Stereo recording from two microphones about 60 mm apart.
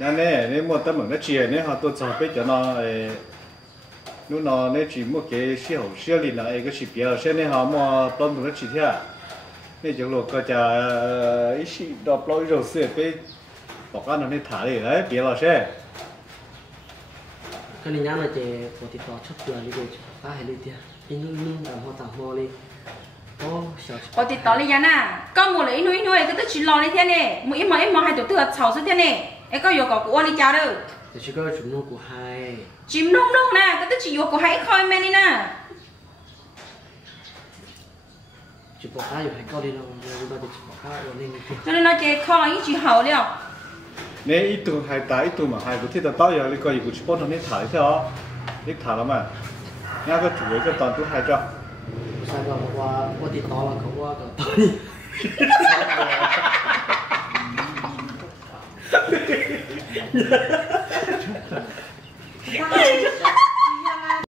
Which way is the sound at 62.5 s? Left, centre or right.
Centre.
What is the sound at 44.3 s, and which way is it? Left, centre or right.
A man's voice, centre.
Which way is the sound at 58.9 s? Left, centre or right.
Right.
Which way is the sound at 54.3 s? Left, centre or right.
Right.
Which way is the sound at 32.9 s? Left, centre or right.
Centre.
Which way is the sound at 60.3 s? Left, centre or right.
Centre.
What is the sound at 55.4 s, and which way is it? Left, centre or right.
Speech, centre.